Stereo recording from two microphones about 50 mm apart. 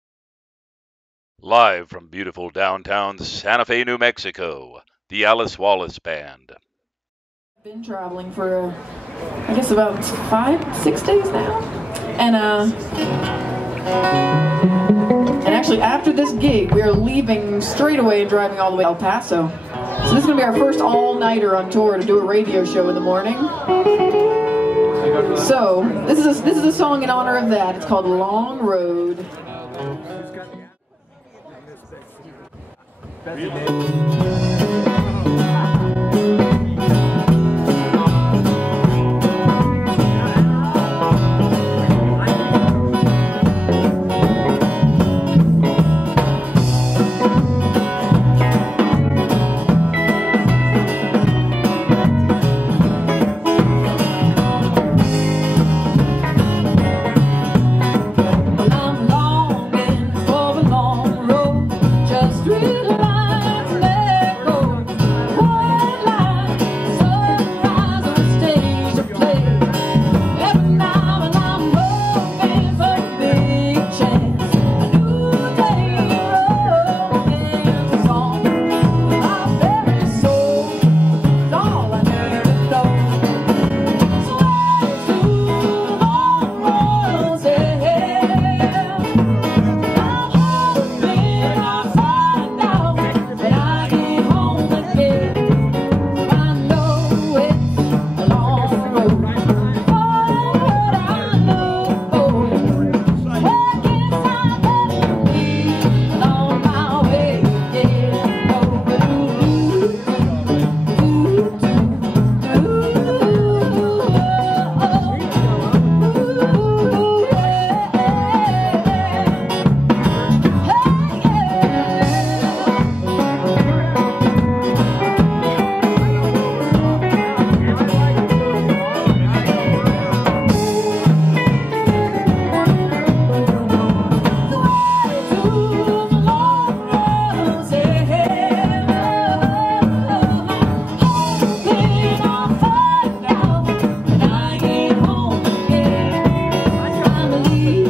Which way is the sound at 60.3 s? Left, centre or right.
Right.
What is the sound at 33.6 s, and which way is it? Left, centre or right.
Music, right.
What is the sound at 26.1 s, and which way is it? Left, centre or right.
A woman's voice, right.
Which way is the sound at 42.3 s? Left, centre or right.
Right.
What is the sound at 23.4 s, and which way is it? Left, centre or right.
Speech, left.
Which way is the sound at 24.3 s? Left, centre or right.
Right.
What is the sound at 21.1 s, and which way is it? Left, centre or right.
A woman's voice, right.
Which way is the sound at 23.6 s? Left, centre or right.
Left.